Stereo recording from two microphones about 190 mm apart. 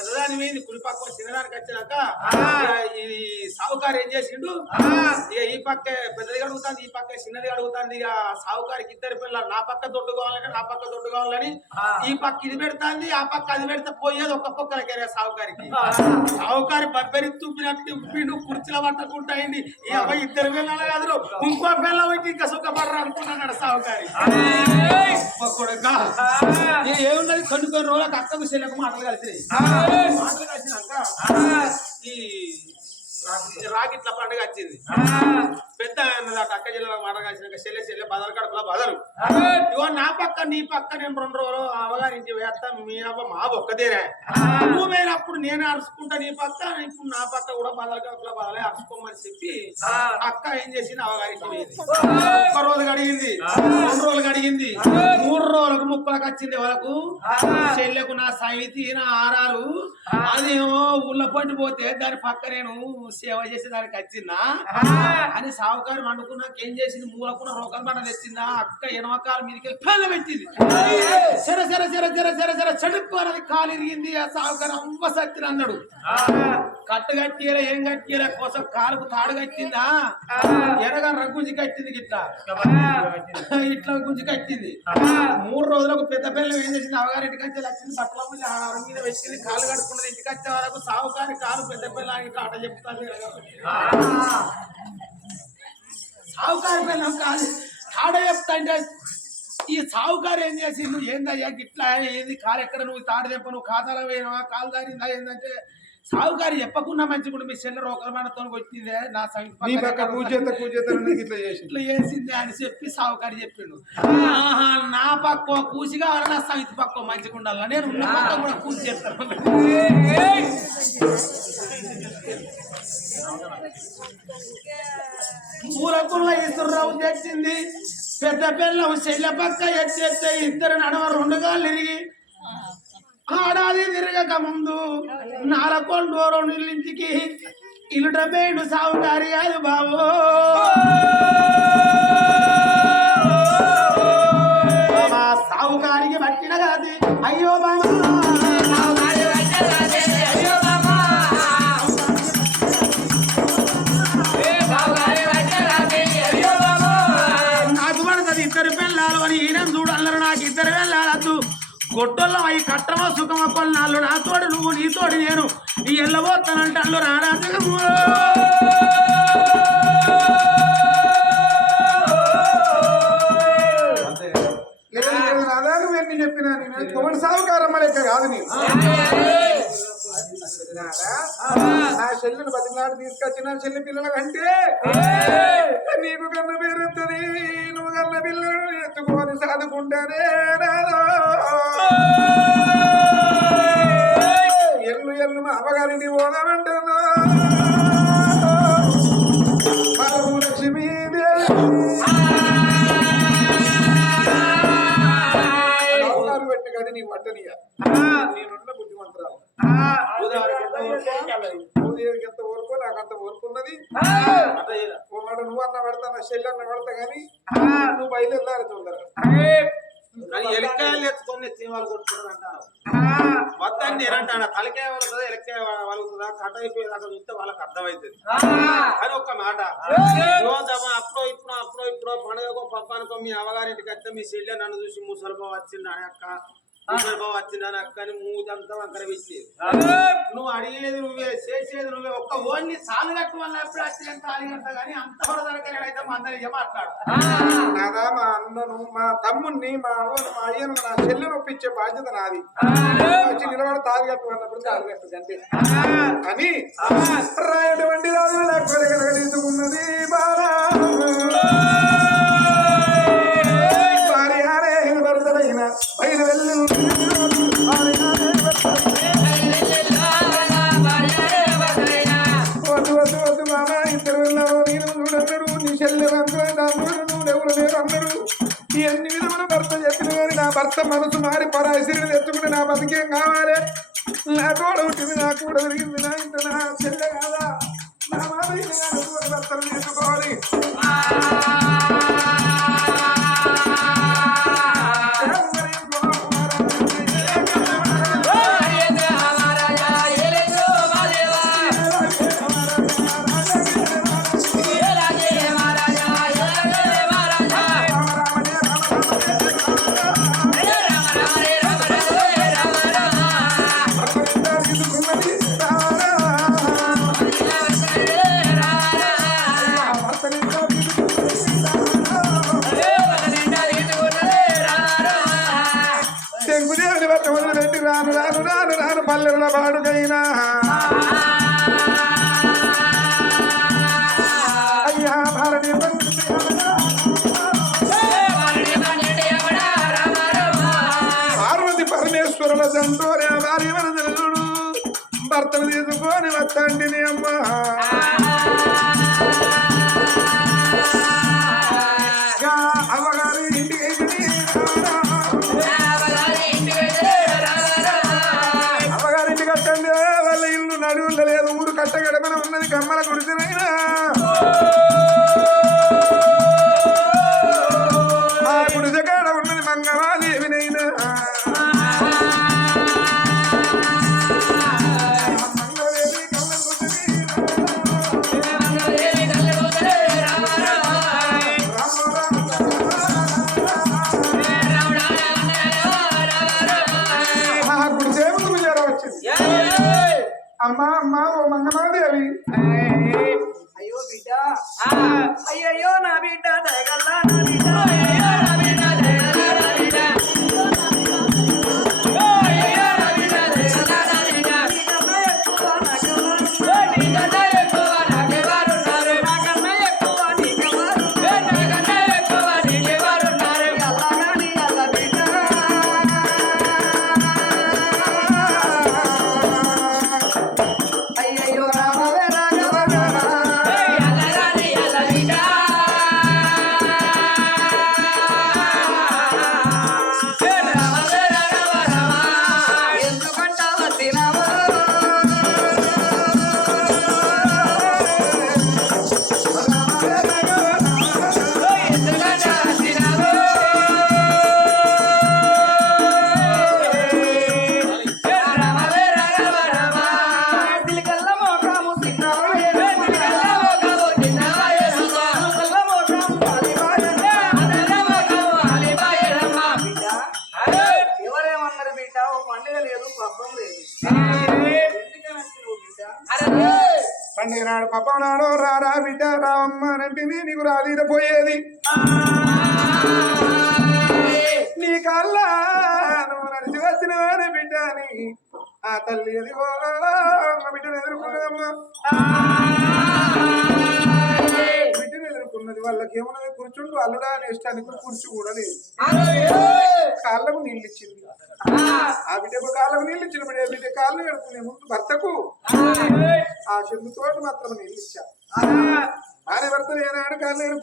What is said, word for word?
చదవడానికి పోయింది కుడి పక్క తినడానికి వచ్చినాక ఈ సావుకారు ఏం చేసిండు ఇక ఈ పక్క పెద్దది అడుగుతుంది ఈ పక్క చిన్నది అడుగుతుంది ఇక సావుకారికి ఇద్దరు పిల్లలు నా పక్క దొడ్డు కావాలంటే నా పక్క దొడ్డు కావాలని ఈ పక్క ఇది పెడుతుంది ఆ పక్క అది పెడితే పోయేది ఒక్క పొక్కలకే సావుకారికి సావుకారి బబ్బరి తుప్పినట్టు ఉప్పిండు కుర్చీలో పట్టకుండా అయింది ఈ అబ్బాయి ఇద్దరు పిల్లలు కాదు ఇంకో పిల్ల వచ్చి ఇంకా సుఖపడరు అనుకుంటున్నాడు సావుకారి ఏమున్నది కొన్ని కొన్ని రోజులకు అక్కకు చెల్లెకు మాటలు కలిసి మాటలు కలిసినాక ఈ రాగిట్ల పండుగ వచ్చింది పెద్ద అన్నదాట అక్క జిల్లా మాట కలిసినాక చెల్లె చెల్లె బదరు కడుపులో బదరు ఇగో నా పక్క నీ పక్క నేను రెండు రోజులు అవగారించి వేస్తాను మీ అవ్వ మా ఒక్కదేనే నువ్వు పోయినప్పుడు నేను అరుచుకుంటా నీ పక్క ఇప్పుడు నా పక్క కూడా బదరు కడుపులో బదలే అరుచుకోమని చెప్పి అక్క ఏం చేసింది అవగారించి వేసి ఒక్క రోజు గడిగింది రెండు రోజులు గడిగింది మూడు రోజులకు ముక్కలకు వచ్చింది వాళ్ళకు చెల్లెకు నా సమితి నా ఆరాలు అదేమో ఊళ్ళో పట్టి పోతే దాని పక్క నేను సేవ చేసే దానికి వచ్చిందా అని సావుకారు వండుకున్నాక ఏం చేసింది మూలకున్న రోకల బండ తెచ్చిందా అక్క ఎనమకాల మీదకి పెళ్ళ పెట్టింది సర సర సర సర సర సర చడుక్కు అన్నది కాలు ఇరిగింది ఆ సావుకారు అమ్మ సత్తిని అన్నాడు కట్టు కట్టియలే ఏం కట్టియలే కోసం కాలుకు తాడు కట్టిందా ఎనగా గుంజి కట్టింది ఇట్లా ఇట్లా గుంజి కట్టింది మూడు రోజులకు పెద్ద పిల్లలు ఏం చేసింది అవగారు ఇంటికి వచ్చి వచ్చింది బట్టల మీద పెట్టింది కాలు కడుక్కున్నది ఇంటికి వచ్చే వరకు సావుకారి కాలు పెద్ద పిల్లలకి ఆట చెప్తాను సావుకారి పిల్లలు కాదు ఆడ చెప్తా అంటే ఈ సావుకారు ఏం చేసి నువ్వు ఏందయ్యా గిట్లా ఏంది కాలు ఎక్కడ నువ్వు తాడు తెప్ప నువ్వు ఖాతాలో పోయినావా కాలు దారిందా ఏంటంటే సావుకారు చెప్పకుండా మంచిగా మీ చెల్లె రోకల మనతో వచ్చిందే నా ఇట్లా చేసిందే అని చెప్పి సావుకారు చెప్పిండు నా పక్క కూసి కావాలి నా సమితి పక్క మంచిగా ఉండాలి నేను ఉన్న పక్క కూడా కూసి చెప్తాను పూలకుల్లో ఇసురావు తెచ్చింది పెద్ద పిల్లలు చెల్లె పక్క ఎత్తేస్తే ఇద్దరు నడవ రెండు గాళ్ళు తిరిగి ఆడాది తిరగక ముందు నాలుగొండు రెండు ఇంటికి ఇల్లు డబ్బేడు సావుకారి కాదు బాబో సావుకారికి పట్టిన కాదు అయ్యో బాబా నాకు పడుతుంది ఇద్దరు పిల్లలు అని ఈయన చూడాలన్నారు నాకు ఇద్దరు వెళ్ళాలద్దు కొట్టోళ్ళం అవి కట్టమో సుఖమో కొన్నాళ్ళు నాతోడు నువ్వు నీతోడు నేను నీ ఎల్లబోతానంటే అల్లు రారాజకము నేను చెప్పినా నేను సావుకారమ్మ లెక్క కాదు నేను నా చెల్లెను బతిలాడు తీసుకొచ్చిన చెల్లి పిల్లల కంటే నీకు కన్న పేరుతుంది నువ్వు కన్న పిల్లలు ఎత్తుకొని సాదుకుంటానే ఎల్లు ఎల్లు మా అమ్మగారిని పోదామంటున్నా లక్ష్మీదేవి పెట్టి కదా నీకు పట్టనియా నేనున్న బుద్ధిమంతరాలు భూదేవికి ఎంత ఓర్పు నాకు అంత ఓర్పు ఉన్నది వాడు నువ్వు అన్న పెడతా నా చెల్లి అన్న పెడతా కానీ నువ్వు బయలుదేరాలి తొందరగా ఎలక్కాయలు ఎత్తుకొని తీవాలు కొట్టుకుంటారు వద్దని ఏరంటాడు తలకాయ వలుగుతుందా ఎలక్కాయ వలుగుతుందా కట్ అయిపోయేదాకా చూస్తే వాళ్ళకి అర్థమవుతుంది అని ఒక్క మాట అప్పుడో ఇప్పుడు అప్పుడో ఇప్పుడో పండుగకో పప్పానికో మీ అవగారింటికి వస్తే మీ చెల్లె నన్ను చూసి ముసలిబాబు వచ్చింది అని అక్క ముసలిబాబు వచ్చిందని అక్కని మూతంతా వంకర పిచ్చి నువ్వు అడిగేది నువ్వే చేసేది నువ్వే ఒక్క ఓన్లీ సాలు కట్టు వల్ల ఎప్పుడు వచ్చింది తాళి కట్ట కానీ అంత వరదలకైతే మా అందరికీ మాట్లాడు నాదా మా అన్నను మా తమ్ముడిని మా మా అయ్యను నా చెల్లెను ఒప్పించే బాధ్యత నాది వచ్చి నిలబడి తాళి కట్టు అన్నప్పుడు తాళి కట్టు అని రాయటువంటి రాజు కొలగలుగుతున్నది బారా భార్యారే భర్తలైన బయలు వెళ్ళి వద్దు వద్దు వద్దు బాబా ఇద్దరు వెళ్ళావు నేను చూడన్నాడు నీ చెల్లెలందరూ నువ్వు ఎవరు లేరు అన్నాడు ఎన్ని విధముల భర్త చెప్పిన కానీ నా భర్త మనసు మారి పరాశిని తెచ్చుకుంటే నా బతికేం కావాలి నా తోడ ఉంటుంది నా కూడా జరిగింది నా ఇంత నా చెల్లె కాదా నా మాట భర్తలు నేర్చుకోవాలి రాను రాను రాను రాను పల్లెల పాడుకైనా అయ్యా భారతీయ పార్వతి పరమేశ్వరుల సంతోరే భార్య వరదలుడు భర్తలు తీసుకొని వస్తాండిని అమ్మ అమ్మగారి ఇంటికి వాళ్ళ ఇల్లు నడువుల లేదు ఊరు కట్టగడమన ఉన్నది కమ్మల గుడిసెనైనా ఆ గుడిసె కాడ ఉన్నది మంగమాదేవినైనా అమ్మా అమ్మా ఓ మంగమాదేవి అయ్యో బిడ్డ అయ్యో నా బిడ్డ దయగల్లా నా బిడ్డ అయ్యో నా బిడ్డ దయగల్లా నా బిడ్డ అయ్యో నా బిడ్డ దయగల్లా నా బిడ్డ నీకన్నా ఎక్కువ నాకెవరు ఉన్నారు నాకన్నా ఎక్కువ నీకెవరు నాకన్నా ఎక్కువ నీకెవరు ఉన్నారు అల్లా నీ అల్లా బిడ్డ పండుగ నాడు పప్ప నాడు రారా బిడ్డ రామ్మ నంటిని నీకు రాదీరపోయేది నీ కల్లా నువ్వు నడిచి వచ్చినవానే బిడ్డ అని ఆ తల్లి అది బిడ్డను ఎదుర్కొన్నదమ్మా బిడ్డను ఎదుర్కొన్నది వాళ్ళకి ఏమన్నది కూర్చుంటూ అల్లుడా అని ఇష్టానికి కూర్చు కూడా లేదు కాళ్ళకు నీళ్ళు ఇచ్చింది ఆ బిడ్డకు కాళ్ళకు నీళ్ళు ఇచ్చిన బిడ్డ బిడ్డ కాళ్ళు కడుకునే ముందు భర్తకు ఆ చెందుతోటి మాత్రం నీళ్ళు ఇచ్చారు భార్య భర్తలు ఏనాడు కాళ్ళు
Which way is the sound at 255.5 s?
5° left (ahead or behind).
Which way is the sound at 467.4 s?
10° left (ahead or behind).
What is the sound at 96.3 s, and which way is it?
A man's voice, 15° right (ahead or behind).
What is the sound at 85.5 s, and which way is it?
Speech, 20° right (ahead or behind).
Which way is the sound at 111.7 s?
30° right (ahead or behind).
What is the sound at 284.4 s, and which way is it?
Music, 5° right (ahead or behind).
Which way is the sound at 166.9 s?
5° right (ahead or behind).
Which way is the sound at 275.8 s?
10° right (ahead or behind).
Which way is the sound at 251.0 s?
5° right (ahead or behind).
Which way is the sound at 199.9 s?
15° right (ahead or behind).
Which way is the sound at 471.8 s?
25° left (ahead or behind).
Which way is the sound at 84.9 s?
5° left (ahead or behind).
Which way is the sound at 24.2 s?
5° left (ahead or behind).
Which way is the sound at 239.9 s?
5° left (ahead or behind).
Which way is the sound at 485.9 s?
15° left (ahead or behind).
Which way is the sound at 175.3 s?
20° right (ahead or behind).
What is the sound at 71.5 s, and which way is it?
Speech, 25° right (ahead or behind).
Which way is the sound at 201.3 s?
Centre (ahead or behind).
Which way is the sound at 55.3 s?
25° right (ahead or behind).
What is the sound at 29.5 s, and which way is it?
A man's voice, centre (ahead or behind).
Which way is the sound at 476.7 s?
10° left (ahead or behind).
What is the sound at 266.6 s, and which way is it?
Music, 10° left (ahead or behind).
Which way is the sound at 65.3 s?
30° right (ahead or behind).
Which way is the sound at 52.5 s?
15° right (ahead or behind).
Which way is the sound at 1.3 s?
10° right (ahead or behind).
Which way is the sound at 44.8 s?
10° right (ahead or behind).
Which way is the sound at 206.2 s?
5° right (ahead or behind).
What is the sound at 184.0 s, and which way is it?
Speech, 5° right (ahead or behind).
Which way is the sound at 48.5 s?
10° right (ahead or behind).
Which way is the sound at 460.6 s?
10° left (ahead or behind).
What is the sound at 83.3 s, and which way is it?
Speech, 25° right (ahead or behind).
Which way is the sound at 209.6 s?
5° left (ahead or behind).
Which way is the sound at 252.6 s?
10° left (ahead or behind).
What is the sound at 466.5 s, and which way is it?
Crowd, 15° left (ahead or behind).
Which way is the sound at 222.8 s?
5° left (ahead or behind).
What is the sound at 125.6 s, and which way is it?
Speech, 10° right (ahead or behind).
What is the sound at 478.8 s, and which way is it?
A man's voice, 15° left (ahead or behind).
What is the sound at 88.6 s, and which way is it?
A man's voice, 5° right (ahead or behind).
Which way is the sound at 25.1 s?
15° right (ahead or behind).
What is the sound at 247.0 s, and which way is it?
Music, 5° left (ahead or behind).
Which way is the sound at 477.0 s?
10° left (ahead or behind).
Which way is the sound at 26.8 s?
30° right (ahead or behind).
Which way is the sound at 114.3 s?
25° right (ahead or behind).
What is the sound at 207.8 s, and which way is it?
Music, 5° left (ahead or behind).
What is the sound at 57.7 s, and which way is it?
A man's voice, 30° right (ahead or behind).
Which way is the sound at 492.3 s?
15° left (ahead or behind).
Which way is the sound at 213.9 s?
10° left (ahead or behind).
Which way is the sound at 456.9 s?
10° left (ahead or behind).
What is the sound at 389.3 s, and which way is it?
Music, 10° left (ahead or behind).